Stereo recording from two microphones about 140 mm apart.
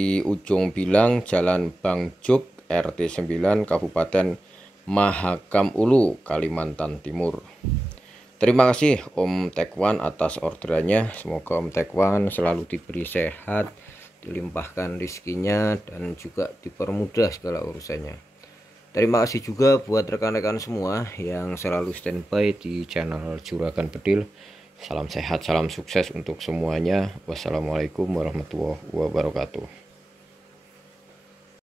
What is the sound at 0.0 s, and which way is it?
Speech, 5° left (ahead or behind).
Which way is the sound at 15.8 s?
15° left (ahead or behind).